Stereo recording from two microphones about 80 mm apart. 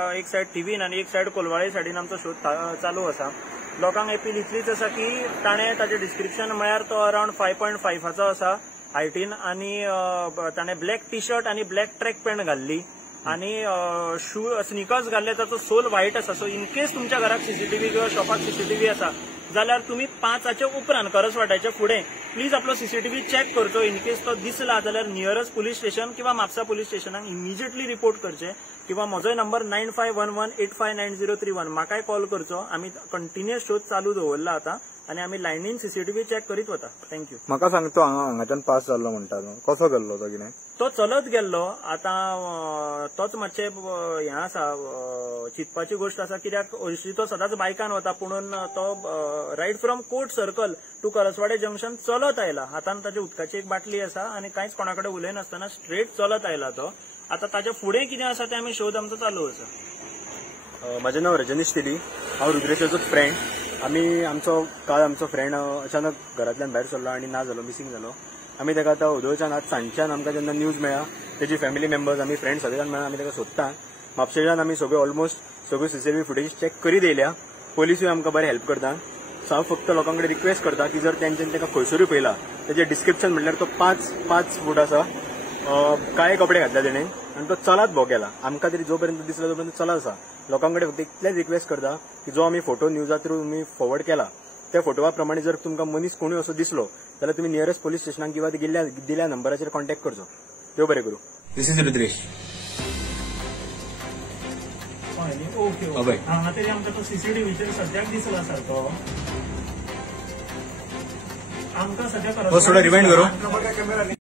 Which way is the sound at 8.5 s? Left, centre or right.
Centre.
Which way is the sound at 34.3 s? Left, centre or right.
Left.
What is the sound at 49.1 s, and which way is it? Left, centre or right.
A man's voice, centre.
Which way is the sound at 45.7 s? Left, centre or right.
Left.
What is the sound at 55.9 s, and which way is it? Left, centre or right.
A man's voice, centre.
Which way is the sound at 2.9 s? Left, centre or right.
Left.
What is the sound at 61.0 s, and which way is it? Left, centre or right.
A man's voice, left.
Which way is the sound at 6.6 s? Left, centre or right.
Left.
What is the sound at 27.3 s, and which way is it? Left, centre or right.
A man's voice, left.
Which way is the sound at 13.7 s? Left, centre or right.
Centre.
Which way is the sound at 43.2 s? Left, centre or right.
Left.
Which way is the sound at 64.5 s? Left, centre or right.
Left.